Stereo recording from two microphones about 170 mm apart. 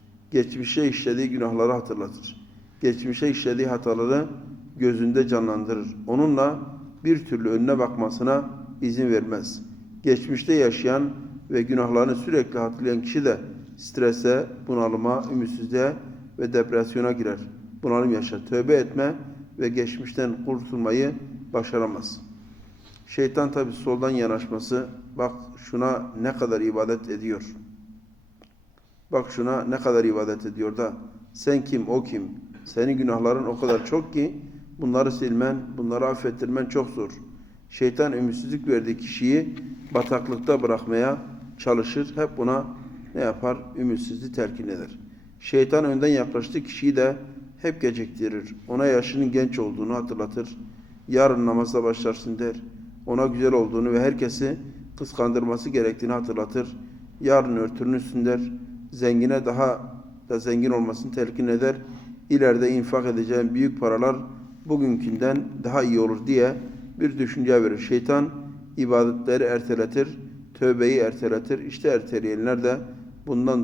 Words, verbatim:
Geçmişe işlediği günahları hatırlatır. Geçmişe işlediği hataları gözünde canlandırır. Onunla bir türlü önüne bakmasına izin vermez. Geçmişte yaşayan ve günahlarını sürekli hatırlayan kişi de strese, bunalıma, ümitsizliğe ve depresyona girer. Bunalım yaşar. Tövbe etme ve geçmişten kurtulmayı başaramaz. Şeytan tabi soldan yanaşması, bak şuna ne kadar ibadet ediyor. Bak şuna ne kadar ibadet ediyor da sen kim, o kim? Senin günahların o kadar çok ki bunları silmen, bunları affettirmen çok zor. Şeytan ümitsizlik verdiği kişiyi bataklıkta bırakmaya çalışır. Hep buna ne yapar? Ümitsizliği telkin eder. Şeytan önden yaklaştığı kişiyi de hep geciktirir. Ona yaşının genç olduğunu hatırlatır. Yarın namazda başlarsın der. Ona güzel olduğunu ve herkesi kıskandırması gerektiğini hatırlatır. Yarın örtünürsün der. Zengine daha da zengin olmasını telkin eder. İleride infak edeceğin büyük paralar bugünkünden daha iyi olur diye bir düşünce verir. Şeytan ibadetleri erteletir, tövbeyi erteletir. İşte erteleyenler de bundan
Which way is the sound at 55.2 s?
20° left (ahead or behind).